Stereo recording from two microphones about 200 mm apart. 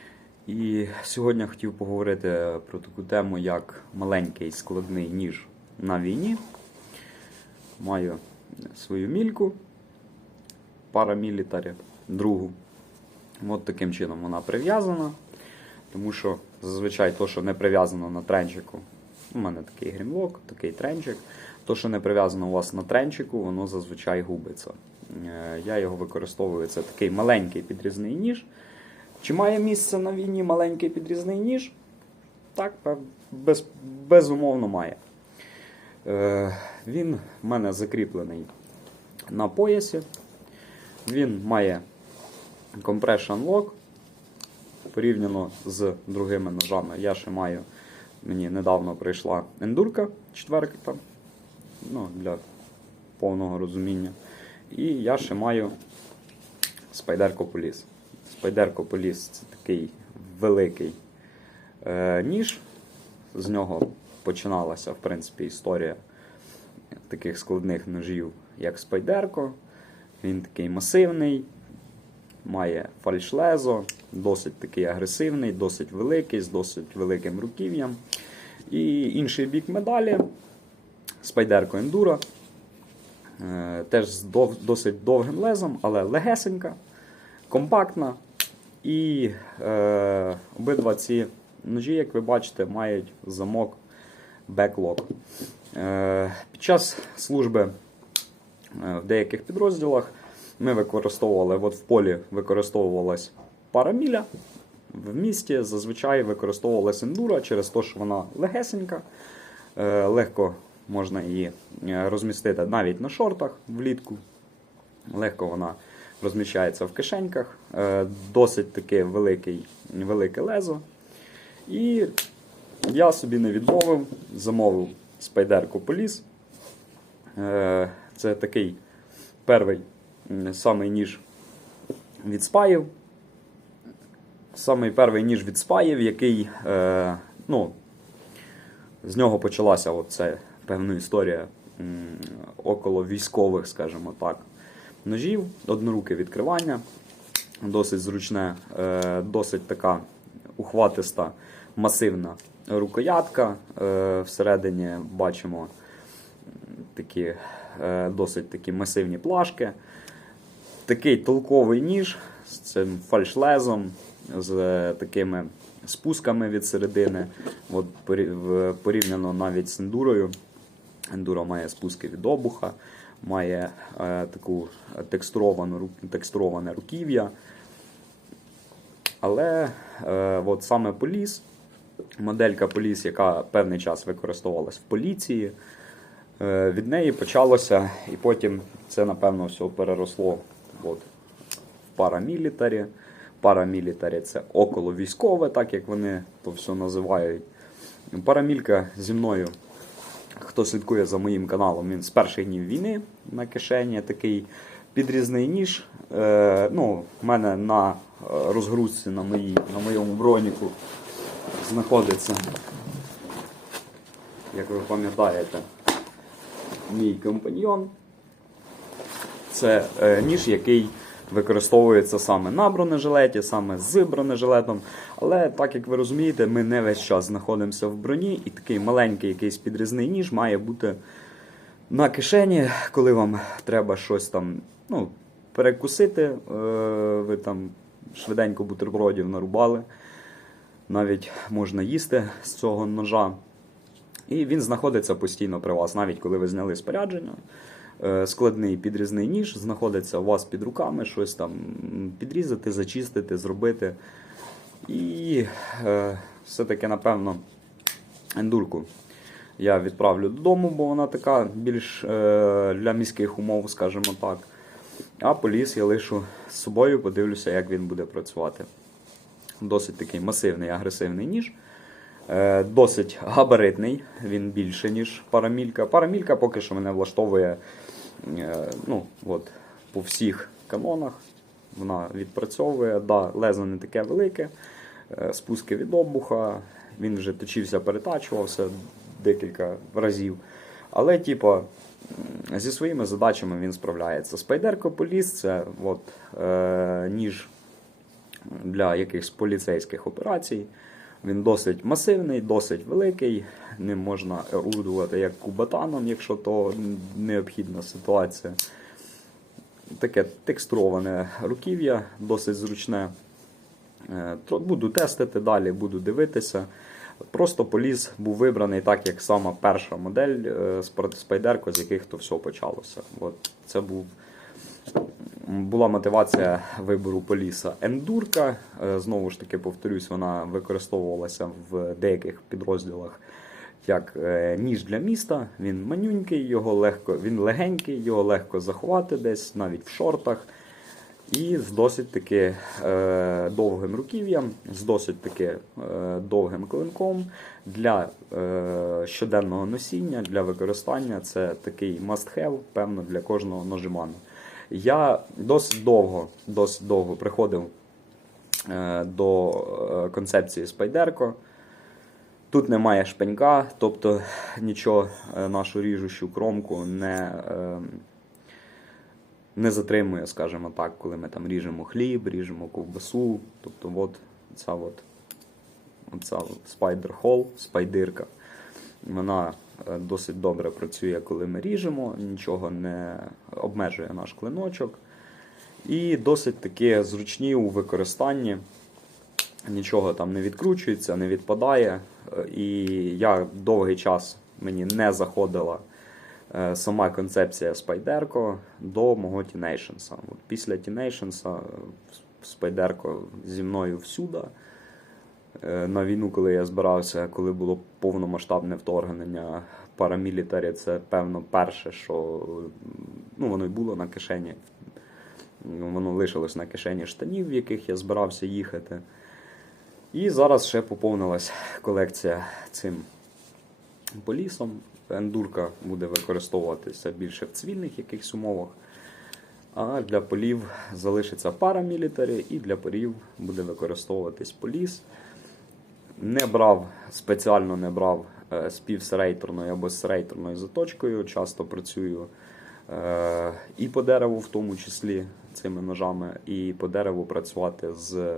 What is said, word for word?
І сьогодні я хотів поговорити про таку тему, як маленький складний ніж на війні. Маю свою мільку, парамілітарі, другу. От таким чином вона прив'язана. Тому що зазвичай то, що не прив'язано на тренчику, у мене такий грінлок, такий тренчик, то, що не прив'язано у вас на тренчику, воно зазвичай губиться. Я його використовую, це такий маленький підрізний ніж. Чи має місце на війні маленький підрізний ніж? Так, без, безумовно має. Е, він в мене закріплений на поясі. Він має compression lock. Порівняно з другими ножами. Я ще маю, мені недавно прийшла ендурка четверка, ну, для повного розуміння. І я ще маю Spyderco Police. Spyderco Police – це такий великий е, ніж. З нього починалася, в принципі, історія таких складних ножів, як Spyderco. Він такий масивний, має фальшлезо, досить такий агресивний, досить великий, з досить великим руків'ям. І інший бік медалі Spyderco Enduro. Е, теж з дов, досить довгим лезом, але легесенька, компактна. І е, обидва ці ножі, як ви бачите, мають замок беклок. Е, під час служби в деяких підрозділах ми використовували, от в полі використовувалась параміля, в місті зазвичай використовувалась ендура через те, що вона легесенька, е, легко можна її розмістити навіть на шортах влітку, легко вона розміщається в кишеньках, е, досить таке великий, велике лезо. І я собі не відмовив, замовив Spyderco Police. Е, це такий перший самий ніж від спаїв. Самий перший ніж від спаїв, який, е, ну, з нього почалася оце, певна історія м, около військових, скажімо так, ножів. Одноруке відкривання, досить зручне, е, досить така ухватиста, масивна рукоятка. Е, всередині бачимо такі, е, досить такі масивні плашки. Такий толковий ніж з цим фальшлезом, з такими спусками від середини. От порівняно навіть з ендурою. Ендура має спуски від обуха, має е, таку текстуровану, текстуроване руків'я. Але е, от саме Police, моделька Police, яка певний час використовувалась в поліції, е, від неї почалося, і потім це, напевно, все переросло от, в парамілітарі. Парамілітарі – це около військове, так як вони то все називають. Парамілька зі мною, хто слідкує за моїм каналом, він з перших днів війни на кишені, такий підрізний ніж. Е, ну, в мене на розгрузці, на, моїй, на моєму броніку знаходиться, як ви пам'ятаєте, мій компаньйон. Це е, ніж, який використовується саме на бронежилеті, саме з бронежилетом. Але, так як ви розумієте, ми не весь час знаходимося в броні, і такий маленький якийсь підрізний ніж має бути на кишені, коли вам треба щось там, ну, перекусити, е, ви там швиденько бутербродів нарубали, навіть можна їсти з цього ножа. І він знаходиться постійно при вас, навіть коли ви зняли спорядження. Складний підрізний ніж знаходиться у вас під руками, щось там підрізати, зачистити, зробити. І е, все-таки, напевно, ендурку я відправлю додому, бо вона така більш е, для міських умов, скажімо так. А поліс я лишу з собою, подивлюся, як він буде працювати. Досить такий масивний, агресивний ніж. Е, досить габаритний, він більше, ніж парамілька. Парамілька поки що мене влаштовує е, ну, от, по всіх канонах. Вона відпрацьовує, да, лезо не таке велике, е, спуски від обуха, він вже точився, перетачувався декілька разів. Але, типу, зі своїми задачами він справляється. Спайдерко Поліс – це от, е, ніж для якихось поліцейських операцій. Він досить масивний, досить великий, ним можна орудувати як кубатаном, якщо то необхідна ситуація. Таке текстуроване руків'я, досить зручне. Буду тестити далі, буду дивитися. Просто Поліс був вибраний так, як сама перша модель спайдерко, з яких то все почалося. От це був, була мотивація вибору Поліса. Ендурка, знову ж таки повторюсь, вона використовувалася в деяких підрозділах як ніж для міста. Він манюнький, його легко, він легенький, його легко заховати десь, навіть в шортах. І з досить таки е, довгим руків'ям, з досить таки е, довгим клинком. Для е, щоденного носіння, для використання це такий must-have, певно, для кожного ножемана. Я досить довго, досить довго приходив е, до е, концепції спайдерко. Тут немає шпенька, тобто нічого е, нашу ріжущу кромку не... Е, не затримує, скажімо так, коли ми там ріжемо хліб, ріжемо ковбасу. Тобто от ця от, оця спайдер-хол, спайдирка, вона досить добре працює, коли ми ріжемо, нічого не обмежує наш клиночок. І досить таки зручні у використанні, нічого там не відкручується, не відпадає. І я довгий час, мені не заходила сама концепція спайдерко до мого Тінейшенса. Після Тінейшенса спайдерко зі мною всюди. На війну, коли я збирався, коли було повномасштабне вторгнення, парамілітарі, це, певно, перше, що ну, воно й було на кишені. Воно лишилось на кишені штанів, в яких я збирався їхати. І зараз ще поповнилась колекція цим Полісом. Ендурка буде використовуватися більше в цивільних якихось умовах, а для полів залишиться парамілітарі, і для полів буде використовуватись Поліс. Не брав, спеціально не брав е, з півсерейторною або з серейторною заточкою, часто працюю е, і по дереву в тому числі цими ножами, і по дереву працювати з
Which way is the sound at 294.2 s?
15° right (ahead or behind).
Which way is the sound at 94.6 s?
5° right (ahead or behind).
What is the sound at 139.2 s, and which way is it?
Speech, centre (ahead or behind).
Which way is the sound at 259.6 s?
5° right (ahead or behind).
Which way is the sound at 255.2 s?
Centre (ahead or behind).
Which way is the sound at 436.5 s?
Centre (ahead or behind).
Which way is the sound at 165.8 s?
15° right (ahead or behind).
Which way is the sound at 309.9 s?
Centre (ahead or behind).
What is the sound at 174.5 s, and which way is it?
Speech, 10° left (ahead or behind).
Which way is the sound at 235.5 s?
Centre (ahead or behind).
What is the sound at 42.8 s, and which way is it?
Speech, 5° right (ahead or behind).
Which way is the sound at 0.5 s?
Centre (ahead or behind).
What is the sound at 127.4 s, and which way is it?
Speech, centre (ahead or behind).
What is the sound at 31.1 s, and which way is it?
Speech, 20° right (ahead or behind).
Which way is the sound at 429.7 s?
Centre (ahead or behind).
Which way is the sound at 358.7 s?
Centre (ahead or behind).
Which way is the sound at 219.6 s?
5° left (ahead or behind).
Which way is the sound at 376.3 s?
Centre (ahead or behind).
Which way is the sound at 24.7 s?
Centre (ahead or behind).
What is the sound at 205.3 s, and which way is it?
Speech, 10° right (ahead or behind).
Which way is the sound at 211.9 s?
5° right (ahead or behind).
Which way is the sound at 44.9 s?
5° right (ahead or behind).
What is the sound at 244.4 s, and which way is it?
Speech, centre (ahead or behind).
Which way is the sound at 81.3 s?
5° right (ahead or behind).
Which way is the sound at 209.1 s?
5° left (ahead or behind).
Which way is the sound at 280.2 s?
5° right (ahead or behind).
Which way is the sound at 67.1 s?
Centre (ahead or behind).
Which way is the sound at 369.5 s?
Centre (ahead or behind).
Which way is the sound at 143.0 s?
5° left (ahead or behind).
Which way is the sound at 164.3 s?
15° right (ahead or behind).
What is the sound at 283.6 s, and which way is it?
Speech, centre (ahead or behind).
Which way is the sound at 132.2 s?
Centre (ahead or behind).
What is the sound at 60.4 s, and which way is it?
Speech, centre (ahead or behind).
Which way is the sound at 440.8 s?
5° right (ahead or behind).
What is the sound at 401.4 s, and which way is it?
Speech, 5° right (ahead or behind).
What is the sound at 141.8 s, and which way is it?
Speech, 10° right (ahead or behind).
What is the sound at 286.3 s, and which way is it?
Speech, centre (ahead or behind).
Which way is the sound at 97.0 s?
10° right (ahead or behind).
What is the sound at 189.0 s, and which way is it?
Speech, 5° right (ahead or behind).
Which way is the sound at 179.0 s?
Centre (ahead or behind).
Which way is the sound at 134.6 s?
Centre (ahead or behind).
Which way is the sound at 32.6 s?
10° right (ahead or behind).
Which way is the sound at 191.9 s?
Centre (ahead or behind).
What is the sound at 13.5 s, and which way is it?
Speech, 5° right (ahead or behind).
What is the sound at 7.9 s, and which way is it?
Speech, 5° right (ahead or behind).